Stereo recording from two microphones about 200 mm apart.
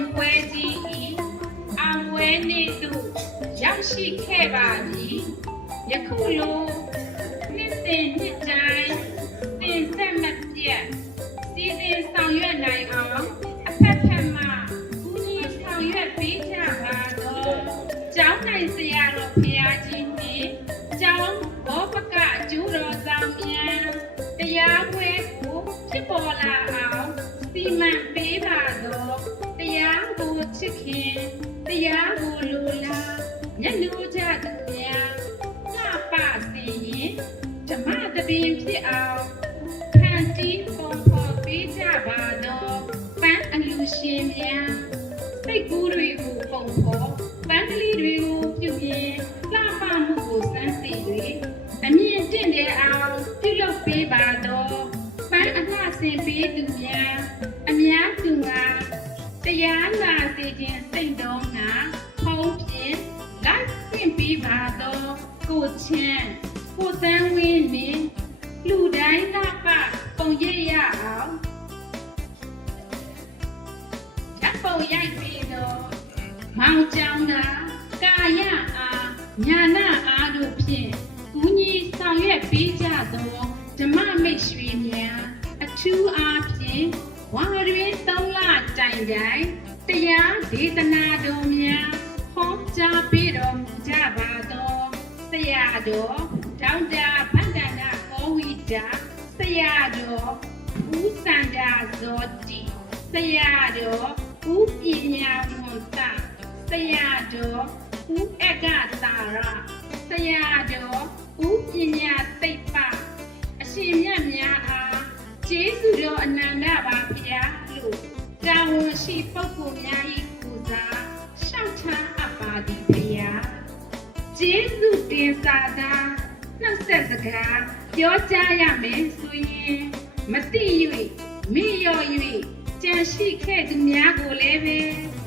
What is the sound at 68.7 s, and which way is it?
Music, 35° left (ahead or behind).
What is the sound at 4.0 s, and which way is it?
Speech, 35° left (ahead or behind).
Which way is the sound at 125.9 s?
Centre (ahead or behind).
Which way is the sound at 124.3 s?
35° left (ahead or behind).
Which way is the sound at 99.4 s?
35° left (ahead or behind).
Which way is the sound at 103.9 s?
Centre (ahead or behind).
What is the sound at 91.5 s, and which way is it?
A woman's voice, 35° left (ahead or behind).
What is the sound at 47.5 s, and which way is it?
Music, 35° left (ahead or behind).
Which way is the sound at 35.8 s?
35° left (ahead or behind).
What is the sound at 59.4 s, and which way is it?
Music, 35° left (ahead or behind).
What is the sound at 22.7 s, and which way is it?
Music, 35° left (ahead or behind).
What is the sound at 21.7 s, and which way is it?
Music, 35° left (ahead or behind).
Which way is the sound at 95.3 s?
35° left (ahead or behind).